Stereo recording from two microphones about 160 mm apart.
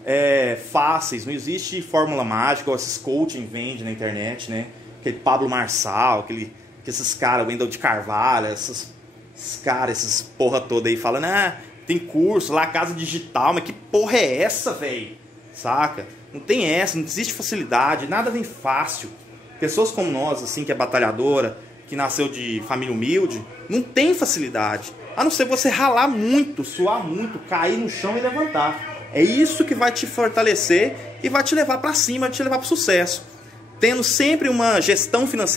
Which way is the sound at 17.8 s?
10° right (ahead or behind).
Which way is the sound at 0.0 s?
15° right (ahead or behind).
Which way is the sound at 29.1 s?
15° right (ahead or behind).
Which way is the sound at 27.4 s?
15° right (ahead or behind).